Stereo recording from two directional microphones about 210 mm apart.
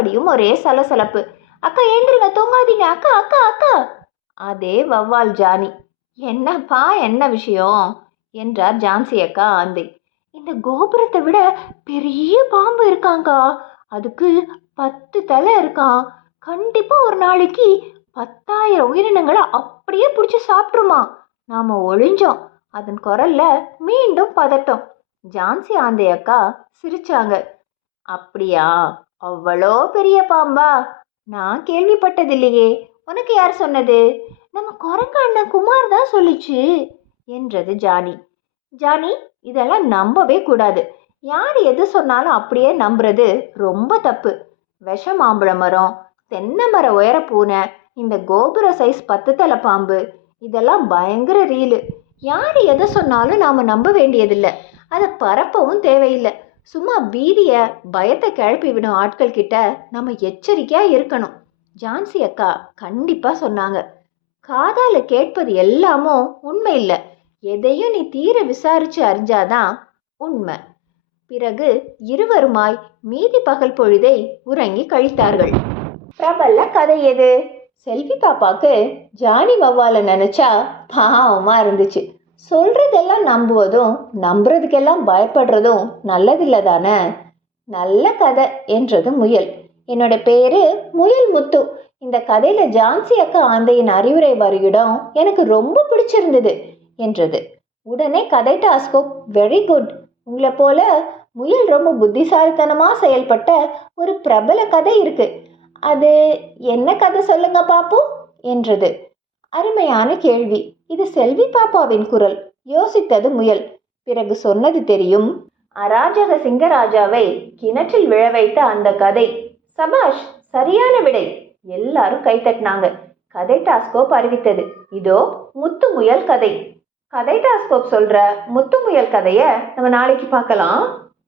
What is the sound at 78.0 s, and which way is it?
A woman's voice, 25° left (ahead or behind).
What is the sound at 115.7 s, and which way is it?
A woman's voice, centre (ahead or behind).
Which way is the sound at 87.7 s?
25° left (ahead or behind).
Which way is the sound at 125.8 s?
5° right (ahead or behind).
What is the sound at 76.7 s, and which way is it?
Speech, 5° left (ahead or behind).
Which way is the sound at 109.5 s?
20° left (ahead or behind).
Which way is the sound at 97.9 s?
25° left (ahead or behind).